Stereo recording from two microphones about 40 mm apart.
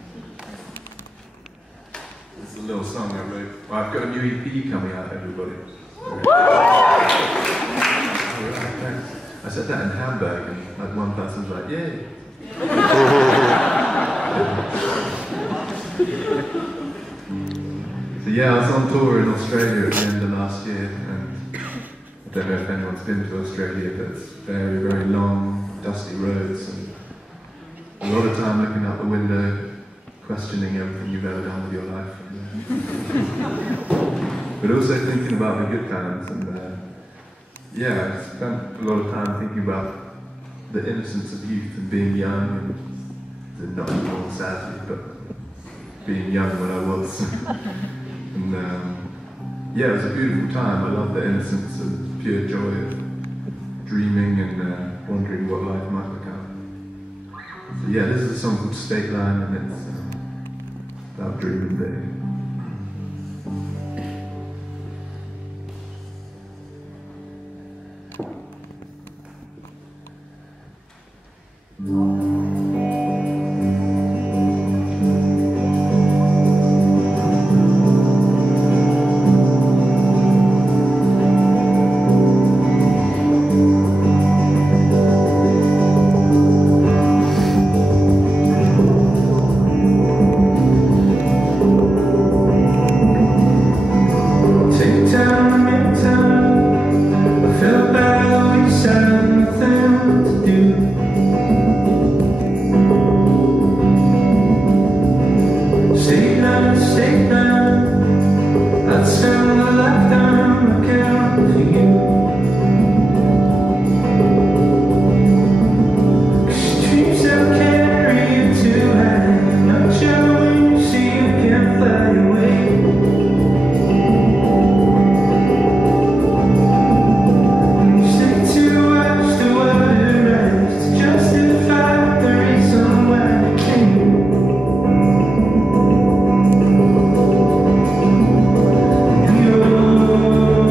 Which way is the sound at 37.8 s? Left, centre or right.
Centre.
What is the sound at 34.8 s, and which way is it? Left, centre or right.
A man's voice, centre.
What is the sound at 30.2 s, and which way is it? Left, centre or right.
A man's voice, centre.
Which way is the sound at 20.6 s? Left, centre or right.
Centre.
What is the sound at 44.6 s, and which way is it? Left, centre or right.
Speech, centre.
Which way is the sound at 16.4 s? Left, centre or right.
Centre.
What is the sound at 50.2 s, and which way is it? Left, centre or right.
Speech, centre.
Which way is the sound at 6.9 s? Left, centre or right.
Centre.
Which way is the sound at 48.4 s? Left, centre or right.
Centre.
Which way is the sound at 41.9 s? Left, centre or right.
Centre.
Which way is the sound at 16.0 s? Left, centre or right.
Left.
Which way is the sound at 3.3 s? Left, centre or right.
Centre.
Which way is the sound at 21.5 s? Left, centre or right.
Right.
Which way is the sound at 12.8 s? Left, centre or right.
Centre.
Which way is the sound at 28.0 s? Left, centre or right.
Right.